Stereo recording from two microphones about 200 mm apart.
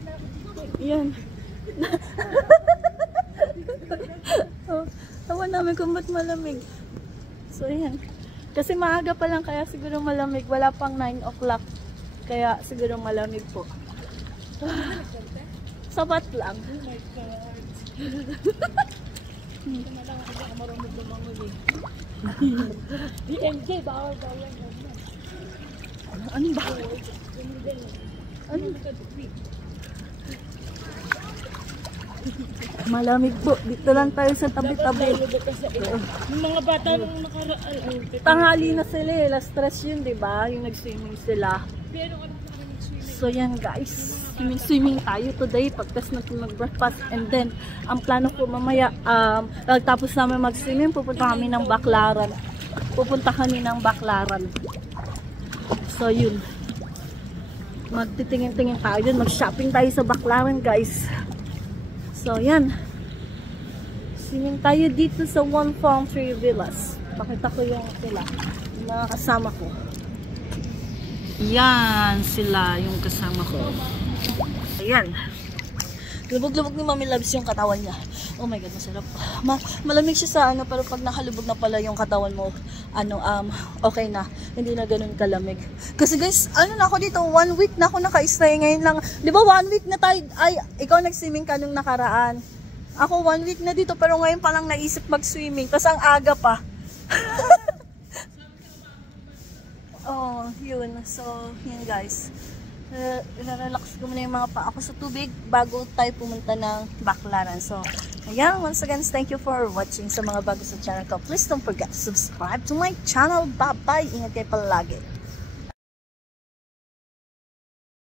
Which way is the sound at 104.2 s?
15° left (ahead or behind).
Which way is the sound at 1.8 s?
10° right (ahead or behind).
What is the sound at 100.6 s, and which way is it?
A woman's voice, 10° left (ahead or behind).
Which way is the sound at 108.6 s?
5° left (ahead or behind).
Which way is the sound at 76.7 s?
5° right (ahead or behind).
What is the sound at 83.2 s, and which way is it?
A woman's voice, 5° right (ahead or behind).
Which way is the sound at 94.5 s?
Centre (ahead or behind).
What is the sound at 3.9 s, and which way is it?
A woman's voice, 5° right (ahead or behind).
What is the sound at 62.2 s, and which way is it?
A woman's voice, 5° right (ahead or behind).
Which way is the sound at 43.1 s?
Centre (ahead or behind).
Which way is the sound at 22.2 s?
10° right (ahead or behind).